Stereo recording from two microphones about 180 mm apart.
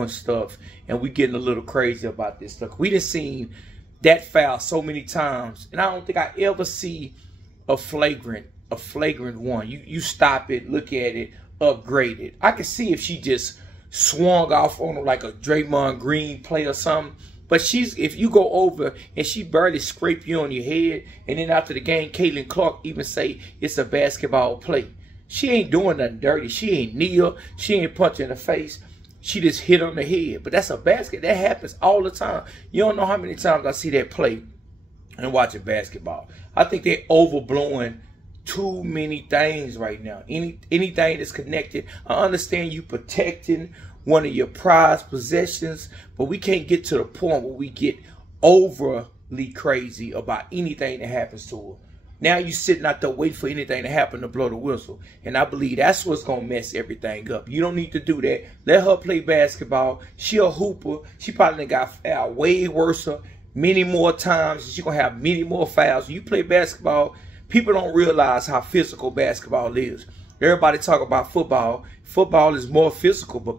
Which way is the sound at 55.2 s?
5° right (ahead or behind).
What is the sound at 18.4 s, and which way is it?
Speech, 5° right (ahead or behind).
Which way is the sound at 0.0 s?
5° right (ahead or behind).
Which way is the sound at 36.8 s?
10° right (ahead or behind).